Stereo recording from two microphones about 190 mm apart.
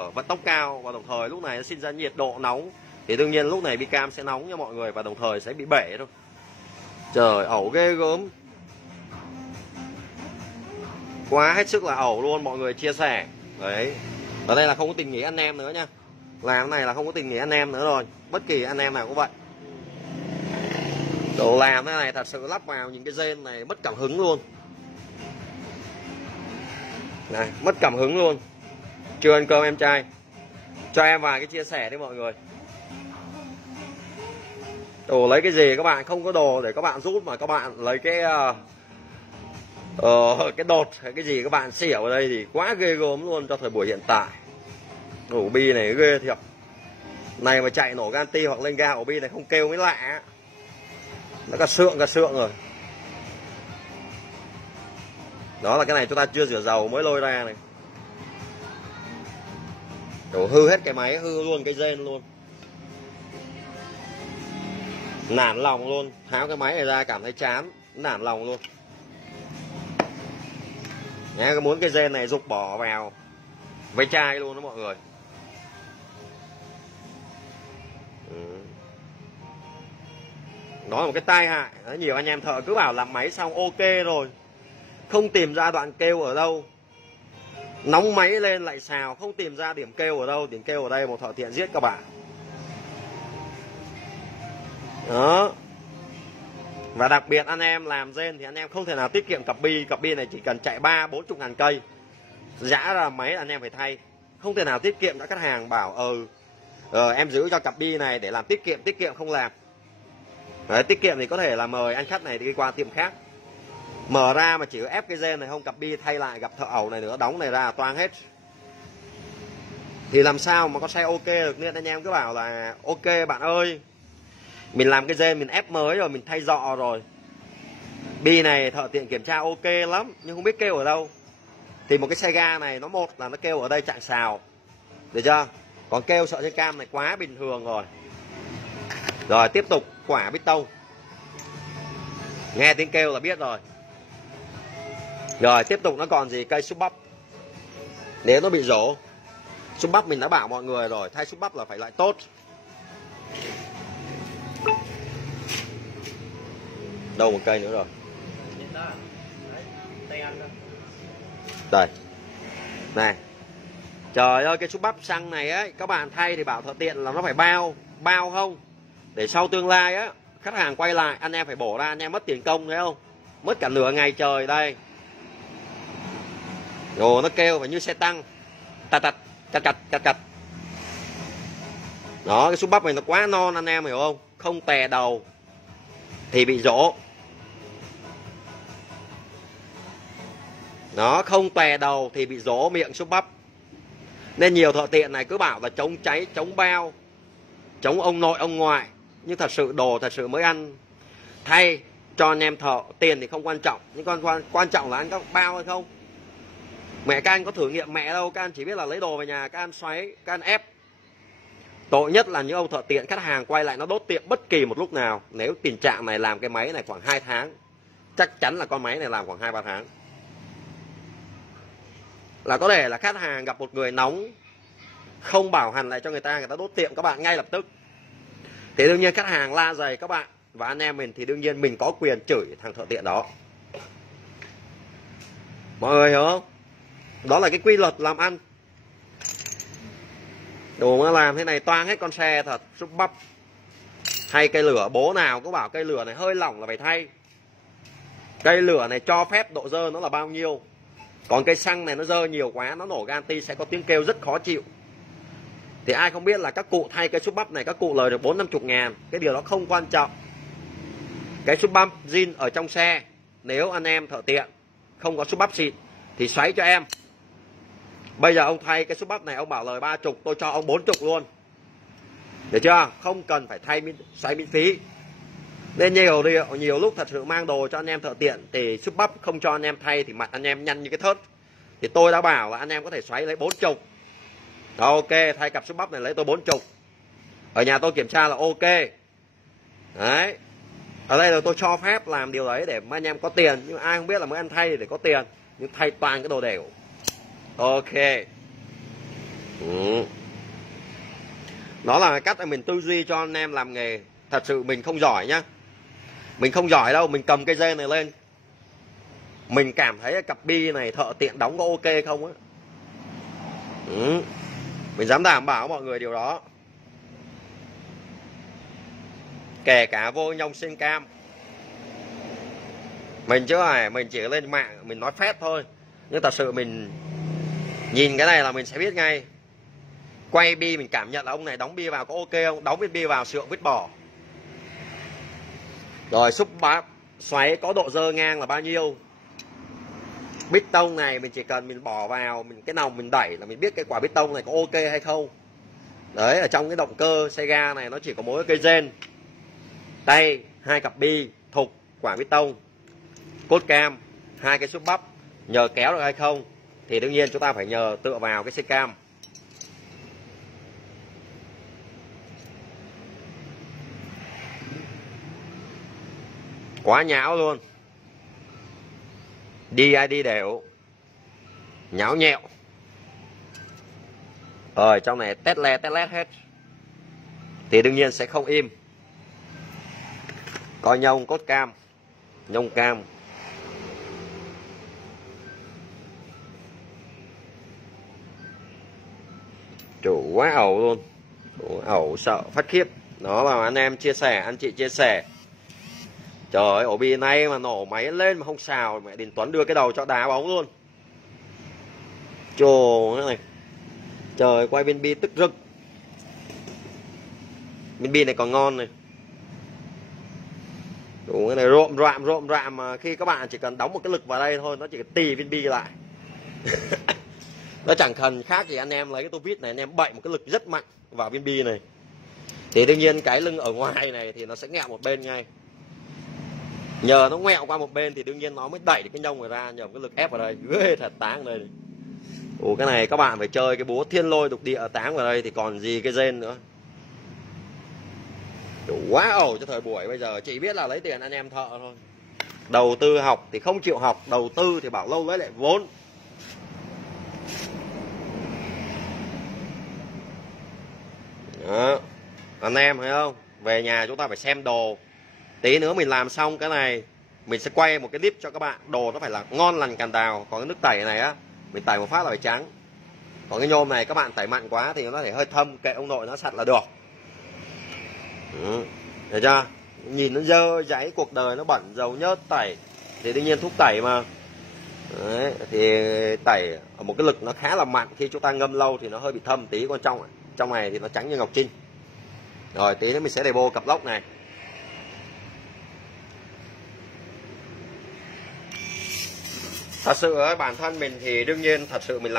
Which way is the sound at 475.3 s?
10° left (ahead or behind).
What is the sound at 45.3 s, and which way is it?
A man's voice, 10° left (ahead or behind).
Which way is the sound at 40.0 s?
10° left (ahead or behind).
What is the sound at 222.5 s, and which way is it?
A man's voice, 10° left (ahead or behind).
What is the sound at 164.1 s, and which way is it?
Speech, 10° left (ahead or behind).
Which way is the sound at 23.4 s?
20° left (ahead or behind).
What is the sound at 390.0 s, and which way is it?
Speech, 10° left (ahead or behind).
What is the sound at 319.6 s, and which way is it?
A man's voice, centre (ahead or behind).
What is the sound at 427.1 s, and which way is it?
A man's voice, 30° left (ahead or behind).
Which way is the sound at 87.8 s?
15° left (ahead or behind).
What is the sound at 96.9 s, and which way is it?
A man's voice, 10° left (ahead or behind).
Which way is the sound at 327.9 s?
Centre (ahead or behind).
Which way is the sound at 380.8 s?
15° left (ahead or behind).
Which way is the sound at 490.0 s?
10° left (ahead or behind).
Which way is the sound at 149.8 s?
25° left (ahead or behind).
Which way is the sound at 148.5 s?
35° left (ahead or behind).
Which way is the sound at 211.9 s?
5° left (ahead or behind).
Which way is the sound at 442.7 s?
Centre (ahead or behind).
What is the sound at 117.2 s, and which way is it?
Speech, 15° left (ahead or behind).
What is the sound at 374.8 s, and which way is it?
A man's voice, 10° left (ahead or behind).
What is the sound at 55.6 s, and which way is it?
A man's voice, 10° left (ahead or behind).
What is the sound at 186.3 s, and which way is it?
Speech, 5° left (ahead or behind).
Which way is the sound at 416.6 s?
25° left (ahead or behind).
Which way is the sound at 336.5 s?
10° left (ahead or behind).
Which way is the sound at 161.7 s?
20° left (ahead or behind).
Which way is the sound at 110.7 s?
10° left (ahead or behind).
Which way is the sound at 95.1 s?
10° left (ahead or behind).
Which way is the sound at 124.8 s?
10° left (ahead or behind).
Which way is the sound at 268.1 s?
10° left (ahead or behind).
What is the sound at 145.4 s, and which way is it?
A man's voice, 10° left (ahead or behind).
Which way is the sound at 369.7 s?
5° left (ahead or behind).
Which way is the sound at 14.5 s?
25° left (ahead or behind).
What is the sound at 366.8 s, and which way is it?
Speech, 5° left (ahead or behind).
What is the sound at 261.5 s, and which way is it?
Speech, 10° left (ahead or behind).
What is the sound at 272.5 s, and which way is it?
Speech, 10° left (ahead or behind).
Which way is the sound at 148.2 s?
15° left (ahead or behind).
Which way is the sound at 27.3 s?
10° left (ahead or behind).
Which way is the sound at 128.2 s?
10° left (ahead or behind).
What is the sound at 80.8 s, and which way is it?
A man's voice, 5° left (ahead or behind).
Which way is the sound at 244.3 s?
Centre (ahead or behind).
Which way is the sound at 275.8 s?
10° left (ahead or behind).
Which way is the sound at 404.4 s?
35° left (ahead or behind).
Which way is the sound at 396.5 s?
5° left (ahead or behind).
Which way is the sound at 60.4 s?
15° left (ahead or behind).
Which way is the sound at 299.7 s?
10° right (ahead or behind).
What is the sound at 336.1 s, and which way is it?
A man's voice, 20° left (ahead or behind).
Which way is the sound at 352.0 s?
10° left (ahead or behind).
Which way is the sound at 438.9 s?
20° left (ahead or behind).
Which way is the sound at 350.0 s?
10° left (ahead or behind).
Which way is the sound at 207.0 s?
5° left (ahead or behind).